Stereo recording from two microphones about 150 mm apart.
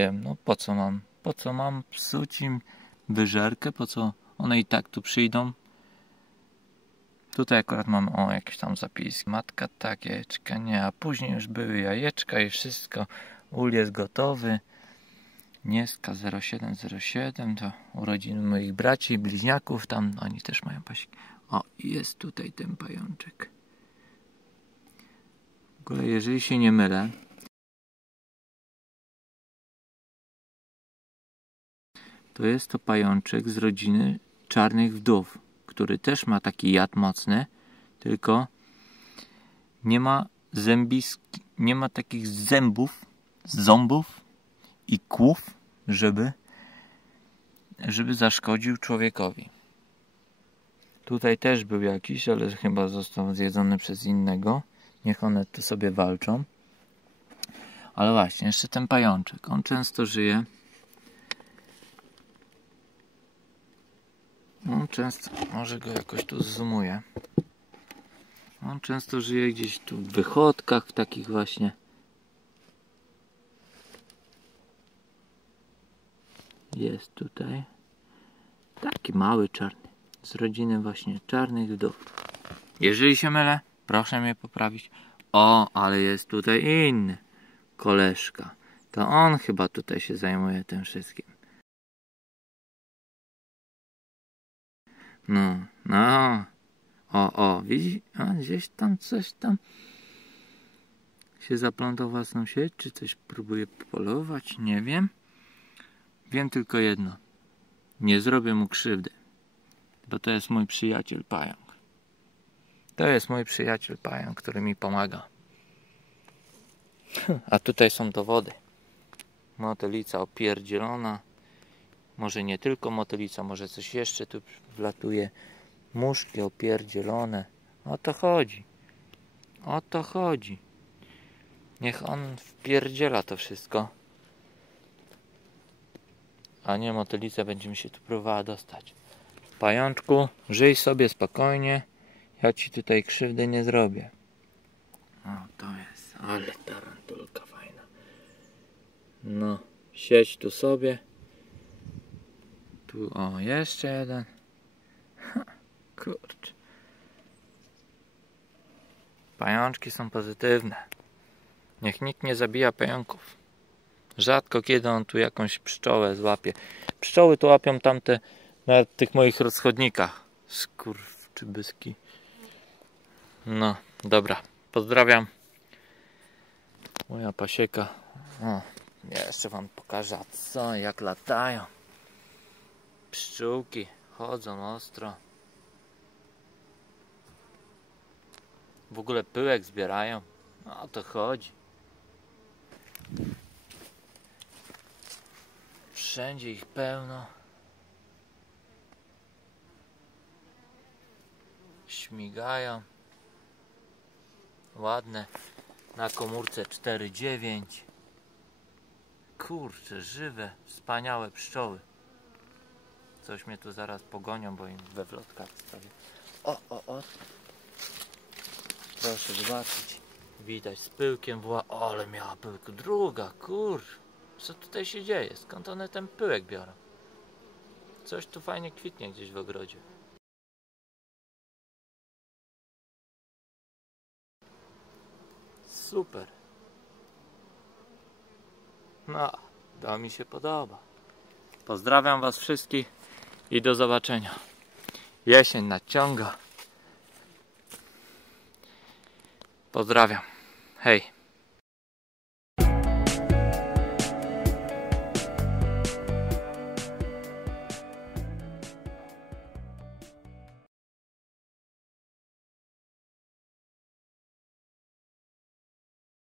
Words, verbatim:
No po co mam? Po co mam psuć im wyżerkę? Po co one i tak tu przyjdą? Tutaj akurat mam, o, jakieś tam zapiski. Matka tak, jajeczka nie, a później już były jajeczka i wszystko. Ul jest gotowy. Nieska zero siedem zero siedem to urodziny moich braci, bliźniaków, tam oni też mają pasiki. O, jest tutaj ten pajączek. W ogóle, jeżeli się nie mylę, to jest to pajączek z rodziny czarnych wdów, który też ma taki jad mocny, tylko nie ma zębiski, nie ma takich zębów, ząbów i kłów, żeby, żeby zaszkodził człowiekowi. Tutaj też był jakiś, ale chyba został zjedzony przez innego. Niech one tu sobie walczą. Ale właśnie, jeszcze ten pajączek. On często żyje. On często, może go jakoś tu zoomuję. On często żyje gdzieś tu w wychodkach, w takich właśnie. Jest tutaj. Taki mały czarny. Z rodziny właśnie czarnych wdów. Jeżeli się mylę, proszę mnie poprawić. O, ale jest tutaj inny koleżka. To on chyba tutaj się zajmuje tym wszystkim. No, no. O, o, widzi? A, gdzieś tam coś tam się zaplątał własną sieć, czy coś próbuje polować, nie wiem. Wiem tylko jedno. Nie zrobię mu krzywdy. Bo to jest mój przyjaciel pająk. To jest mój przyjaciel pająk, który mi pomaga. A tutaj są dowody. Motylica opierdzielona. Może nie tylko motylica, może coś jeszcze tu wlatuje. Muszki opierdzielone. O to chodzi. O to chodzi. Niech on wpierdziela to wszystko. A nie motylica będzie mi się tu próbowała dostać. Pajączku, żyj sobie spokojnie. Ja ci tutaj krzywdy nie zrobię. O, to jest, ale tarantulka fajna. No, siedź tu sobie. Tu, o, jeszcze jeden. Ha, kurczę. Pajączki są pozytywne. Niech nikt nie zabija pająków. Rzadko kiedy on tu jakąś pszczołę złapie. Pszczoły tu łapią tamte na tych moich rozchodnikach. Skurczybyski. No, dobra. Pozdrawiam. Moja pasieka. O, jeszcze wam pokażę, co, jak latają. Pszczółki chodzą ostro. W ogóle pyłek zbierają. No, o to chodzi. Wszędzie ich pełno. Śmigają. Ładne. Na komórce cztery dziewięć. Kurczę, żywe, wspaniałe pszczoły. Coś mnie tu zaraz pogonią, bo im we wlotkach stawię. O, o, o. Proszę zobaczyć. Widać z pyłkiem była. O, ale miała pyłku. Druga, kur. Co tutaj się dzieje? Skąd one ten pyłek biorą? Coś tu fajnie kwitnie gdzieś w ogrodzie. Super. No, to mi się podoba. Pozdrawiam was wszystkich i do zobaczenia. Jesień nadciąga. Pozdrawiam. Hej.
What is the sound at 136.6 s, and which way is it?
Speech, 10° left (ahead or behind).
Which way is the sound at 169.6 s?
5° left (ahead or behind).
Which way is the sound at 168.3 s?
55° left (ahead or behind).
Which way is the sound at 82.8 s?
10° left (ahead or behind).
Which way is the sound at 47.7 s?
15° left (ahead or behind).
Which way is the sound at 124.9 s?
25° left (ahead or behind).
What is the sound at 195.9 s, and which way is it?
Speech, 10° left (ahead or behind).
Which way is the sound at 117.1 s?
50° left (ahead or behind).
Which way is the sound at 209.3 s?
10° left (ahead or behind).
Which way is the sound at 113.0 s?
35° left (ahead or behind).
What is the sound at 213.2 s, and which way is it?
Speech, 15° left (ahead or behind).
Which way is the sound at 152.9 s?
30° left (ahead or behind).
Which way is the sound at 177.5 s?
40° left (ahead or behind).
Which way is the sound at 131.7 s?
Centre (ahead or behind).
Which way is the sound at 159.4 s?
10° left (ahead or behind).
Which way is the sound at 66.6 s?
20° left (ahead or behind).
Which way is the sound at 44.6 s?
30° left (ahead or behind).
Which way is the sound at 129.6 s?
5° left (ahead or behind).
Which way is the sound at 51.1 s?
10° left (ahead or behind).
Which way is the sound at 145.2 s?
10° left (ahead or behind).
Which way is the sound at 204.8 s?
Centre (ahead or behind).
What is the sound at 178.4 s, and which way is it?
Speech, 25° left (ahead or behind).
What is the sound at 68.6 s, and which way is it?
Speech, 5° left (ahead or behind).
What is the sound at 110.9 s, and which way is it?
Speech, 50° left (ahead or behind).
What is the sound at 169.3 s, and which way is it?
Speech, 25° left (ahead or behind).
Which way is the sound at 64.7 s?
10° left (ahead or behind).